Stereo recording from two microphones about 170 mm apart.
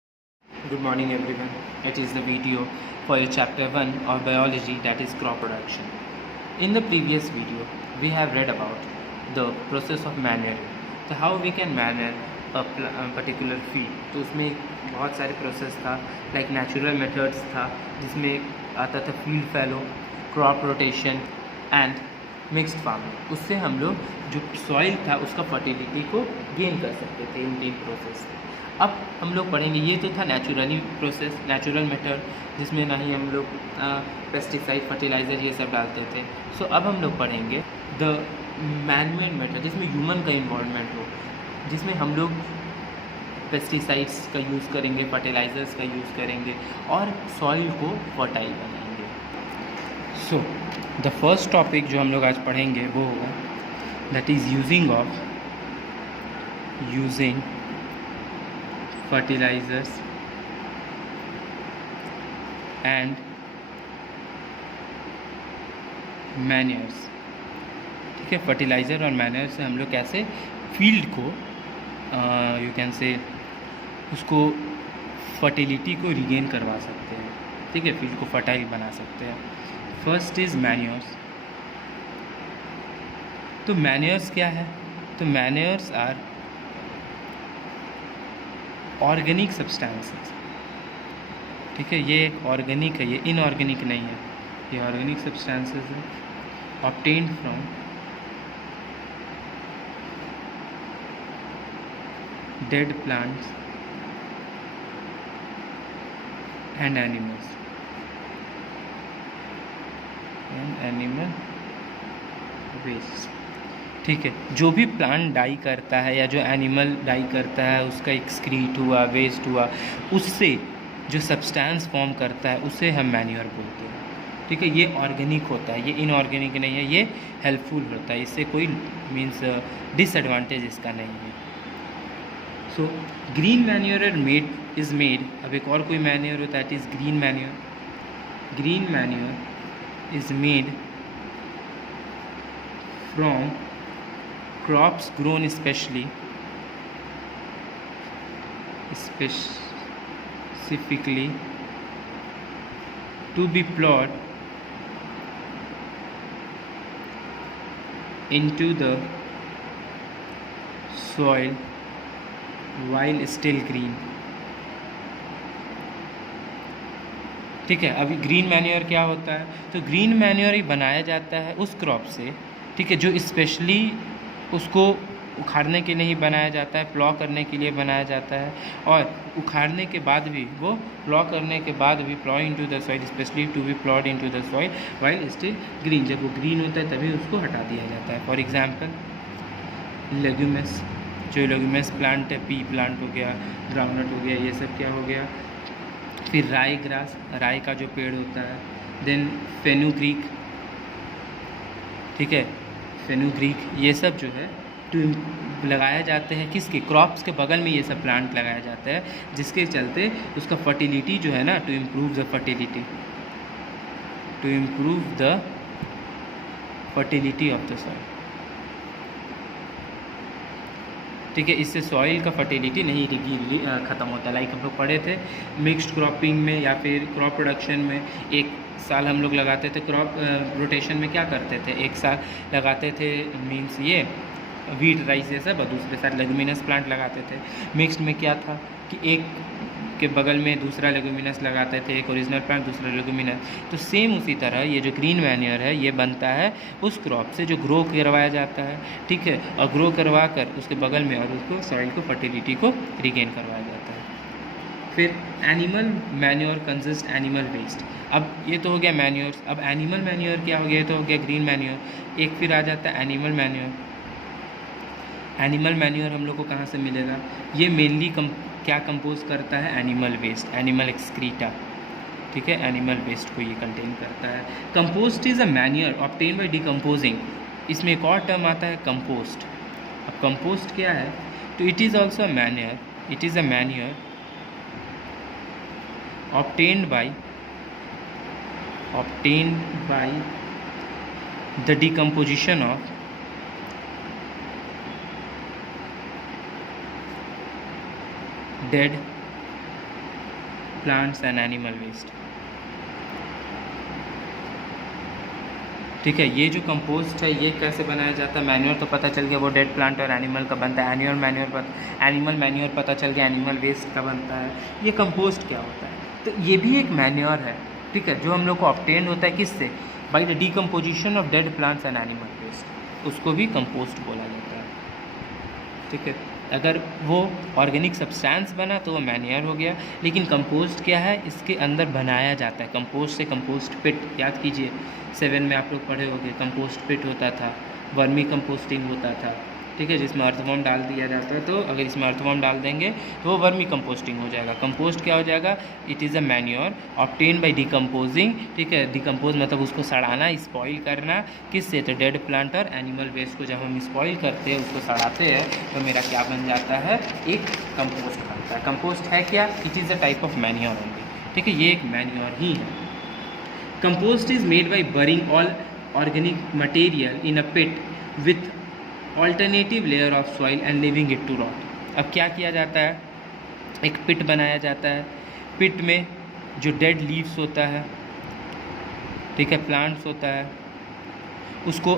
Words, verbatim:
Good morning everyone. It is the video for your chapter one of biology, that is crop production. In the previous video we have read about the process of manuring, so how we can manure a, a particular field. तो उसमें बहुत सारे process था, like natural methods था जिसमें आता था field fellow, crop rotation and mixed farming. उससे हम लोग जो सॉइल था उसका फर्टिलिटी को गेन कर सकते थे इन तीन प्रोसेस. अब हम लोग पढ़ेंगे, ये तो था नेचुरली प्रोसेस, नेचुरल मेथड जिसमें ना ही हम लोग पेस्टिसाइड फर्टिलाइज़र ये सब डालते थे. सो so, अब हम लोग पढ़ेंगे द मैनमेड मेथड जिसमें ह्यूमन का इन्वॉल्वमेंट हो, जिसमें हम लोग पेस्टिसाइड्स का यूज़ करेंगे, फर्टिलाइज़र्स का यूज़ करेंगे और सॉइल को फर्टाइल बनाएंगे. सो द फर्स्ट टॉपिक जो हम लोग आज पढ़ेंगे वो होगा that is using of using fertilizers and manures. ठीक है, फर्टिलाइज़र और मैन्योर से हम लोग कैसे फील्ड को यू कैन से उसको फर्टिलिटी को रिगेन करवा सकते हैं. ठीक है, फील्ड को फर्टाइल बना सकते हैं. First is manures. तो मैन्योर्स क्या है? तो मैन्योर्स आर ऑर्गेनिक सब्सटेंसेस. ठीक है, ये ऑर्गेनिक है, ये इनऑर्गेनिक नहीं है, ये ऑर्गेनिक सब्सटेंसेस है obtained from dead plants and animals and animal waste. ठीक है, जो भी प्लांट डाई करता है या जो एनिमल डाई करता है उसका एक्सक्रीट हुआ, वेस्ट हुआ, उससे जो सब्सटेंस फॉर्म करता है उसे हम मैन्योर बोलते हैं. ठीक है, ये ऑर्गेनिक होता है, ये इनऑर्गेनिक नहीं है, ये हेल्पफुल होता है, इससे कोई मीन्स डिसएडवांटेज इसका नहीं है. So green manure made is made. अब एक और कोई मैन्योर होता है, it is green manure. Green manure is made from crops grown especially specifically to be plowed into the soil while still green. ठीक है, अभी ग्रीन मैन्योर क्या होता है? तो ग्रीन मैन्योर ही बनाया जाता है उस क्रॉप से, ठीक है, जो स्पेशली उसको उखाड़ने के लिए ही बनाया जाता है, प्लॉ करने के लिए बनाया जाता है, और उखाड़ने के बाद भी वो प्लॉ करने के बाद भी plough into the soil specially to be ploughed into the soil while still green. जब वो ग्रीन होता है तभी उसको हटा दिया जाता है. फॉर एग्जांपल लेग्यूमस, जो लेग्यूमस प्लांट है, पी प्लांट हो गया, ग्राउंडनट हो गया, ये सब क्या हो गया. फिर राई ग्रास, राई का जो पेड़ होता है. देन फेनुग्रीक, ठीक है, फेनुग्रीक, ये सब जो है लगाया जाते हैं किसके, क्रॉप्स के बगल में ये सब प्लांट लगाया जाता है, जिसके चलते उसका फर्टिलिटी जो है ना, to improve the fertility to improve the fertility of the soil. ठीक है, इससे सॉइल का फर्टिलिटी नहीं ख़त्म होता। लाइक हम लोग पढ़े थे मिक्स्ड क्रॉपिंग में या फिर क्रॉप प्रोडक्शन में, एक साल हम लोग लगाते थे क्रॉप रोटेशन में क्या करते थे, एक साल लगाते थे मीन्स ये वीट राइस ये सब, और दूसरे साल लेगुमिनस प्लांट लगाते थे। मिक्स्ड में क्या था कि एक के बगल में दूसरा लेगुमिनस लगाते थे, एक ओरिजिनल प्लांट दूसरा लेगुमिनस। तो सेम उसी तरह ये जो ग्रीन मैन्योर है ये बनता है उस क्रॉप से जो ग्रो करवाया जाता है, ठीक है, और ग्रो करवा कर उसके बगल में और उसको सॉइल को फर्टिलिटी को रिगेन करवाया जाता है। फिर animal manure consist animal waste. अब ये तो हो गया मैन्योर। अब एनिमल मैन्योर क्या हो गया, ये तो हो गया ग्रीन मैन्योर। एक फिर आ जाता है एनिमल मैन्योर। एनिमल मैन्योर हम लोग को कहाँ से मिलेगा, ये मेनली कम क्या कंपोज करता है, एनिमल वेस्ट, एनिमल एक्सक्रीटा, ठीक है, एनिमल वेस्ट को ये कंटेन करता है। Compost is a manure obtain bye decomposing. इसमें एक और टर्म आता है कंपोस्ट। अब कंपोस्ट क्या है, तो it is also a manure, it is a manure obtained by obtained by the decomposition of dead plants and animal waste। ठीक है, ये जो कंपोस्ट है ये कैसे बनाया जाता है, मैन्योर तो पता चल गया वो डेड प्लांट और एनिमल का बनता है। एनिमल मैन्योर एनिमल मैन्योर पता चल गया एनिमल वेस्ट का बनता है। ये कंपोस्ट क्या होता है, तो ये भी एक मैन्योर है, ठीक है, जो हम लोग को ऑब्टेन होता है किससे, by the decomposition of dead plants and animal waste, उसको भी कंपोस्ट बोला जाता है। ठीक है, अगर वो ऑर्गेनिक सब्सटेंस बना तो वो मैन्योर हो गया, लेकिन कंपोस्ट क्या है, इसके अंदर बनाया जाता है। कंपोस्ट से कंपोस्ट पिट, याद कीजिए सेवन में आप लोग पढ़े होंगे, कंपोस्ट पिट होता था, वर्मी कंपोस्टिंग होता था, ठीक है, जिसमें अर्थवॉर्म डाल दिया जाता है। तो अगर इसमें अर्थवॉर्म डाल देंगे तो वो वर्मी कंपोस्टिंग हो जाएगा। कंपोस्ट क्या हो जाएगा, it is a manure obtain bye decomposing, ठीक है, डिकम्पोज मतलब उसको सड़ाना, स्पॉइल करना, किससे, तो डेड प्लांट और एनिमल वेस्ट को जब हम स्पॉइल करते हैं, उसको सड़ाते हैं, तो मेरा क्या बन जाता है, एक कंपोस्ट बनता है। कंपोस्ट है क्या, it is a type of manure only, ठीक है, ये एक मैन्योर ही है। Compost is made by बरिंग all organic material in a pit with alternative layer of soil and living it to rot. अब क्या किया जाता है, एक पिट बनाया जाता है, पिट में जो डेड लीव्स होता है, ठीक है, प्लांट्स होता है, उसको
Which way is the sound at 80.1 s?
60° right (ahead or behind).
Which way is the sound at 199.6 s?
55° right (ahead or behind).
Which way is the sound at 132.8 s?
55° right (ahead or behind).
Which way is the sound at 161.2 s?
55° right (ahead or behind).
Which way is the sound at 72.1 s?
50° right (ahead or behind).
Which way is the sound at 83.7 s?
55° right (ahead or behind).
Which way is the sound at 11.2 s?
30° right (ahead or behind).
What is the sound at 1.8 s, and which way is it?
A man's voice, 25° right (ahead or behind).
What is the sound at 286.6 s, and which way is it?
A man's voice, 50° right (ahead or behind).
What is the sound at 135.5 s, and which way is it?
A man's voice, 55° right (ahead or behind).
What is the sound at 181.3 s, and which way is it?
A man's voice, 35° right (ahead or behind).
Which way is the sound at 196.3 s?
50° right (ahead or behind).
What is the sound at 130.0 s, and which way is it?
Speech, 45° right (ahead or behind).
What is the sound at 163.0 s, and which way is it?
Speech, 60° right (ahead or behind).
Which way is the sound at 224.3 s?
45° right (ahead or behind).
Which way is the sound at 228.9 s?
40° right (ahead or behind).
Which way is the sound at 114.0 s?
55° right (ahead or behind).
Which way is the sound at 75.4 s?
50° right (ahead or behind).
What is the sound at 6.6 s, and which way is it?
A man's voice, 25° right (ahead or behind).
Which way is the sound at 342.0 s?
45° right (ahead or behind).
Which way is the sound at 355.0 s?
25° right (ahead or behind).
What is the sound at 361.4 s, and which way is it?
Speech, 40° right (ahead or behind).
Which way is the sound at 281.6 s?
50° right (ahead or behind).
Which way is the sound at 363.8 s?
55° right (ahead or behind).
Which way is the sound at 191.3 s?
50° right (ahead or behind).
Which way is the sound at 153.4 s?
60° right (ahead or behind).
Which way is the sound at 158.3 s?
60° right (ahead or behind).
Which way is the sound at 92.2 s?
50° right (ahead or behind).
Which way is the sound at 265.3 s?
50° right (ahead or behind).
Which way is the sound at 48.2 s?
30° right (ahead or behind).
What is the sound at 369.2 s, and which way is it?
A man's voice, 60° right (ahead or behind).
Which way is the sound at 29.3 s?
30° right (ahead or behind).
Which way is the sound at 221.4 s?
50° right (ahead or behind).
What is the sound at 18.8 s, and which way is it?
Speech, 15° right (ahead or behind).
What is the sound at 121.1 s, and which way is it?
Speech, 50° right (ahead or behind).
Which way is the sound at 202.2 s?
50° right (ahead or behind).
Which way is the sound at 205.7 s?
50° right (ahead or behind).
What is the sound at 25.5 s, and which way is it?
Speech, 25° right (ahead or behind).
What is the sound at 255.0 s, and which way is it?
A man's voice, 65° right (ahead or behind).